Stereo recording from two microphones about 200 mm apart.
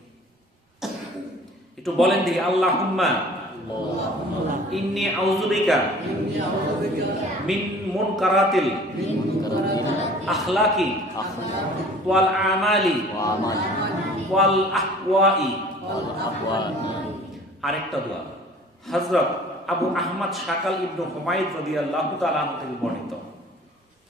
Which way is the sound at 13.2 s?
15° left (ahead or behind).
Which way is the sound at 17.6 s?
Centre (ahead or behind).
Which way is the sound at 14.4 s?
Centre (ahead or behind).